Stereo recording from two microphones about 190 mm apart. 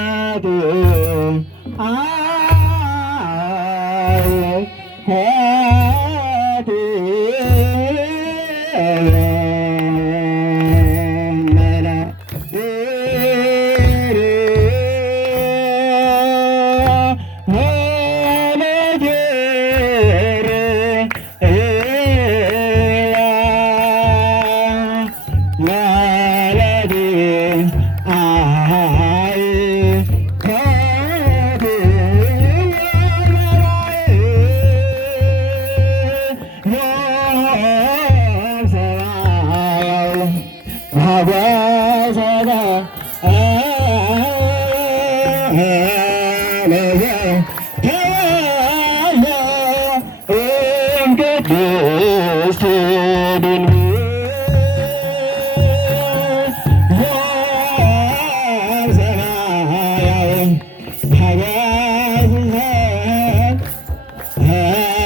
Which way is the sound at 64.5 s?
35° right (ahead or behind).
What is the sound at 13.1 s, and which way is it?
Music, 60° right (ahead or behind).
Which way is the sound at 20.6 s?
40° right (ahead or behind).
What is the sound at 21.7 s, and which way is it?
Music, 40° right (ahead or behind).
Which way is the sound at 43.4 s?
30° right (ahead or behind).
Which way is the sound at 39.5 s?
25° right (ahead or behind).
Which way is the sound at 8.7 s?
40° right (ahead or behind).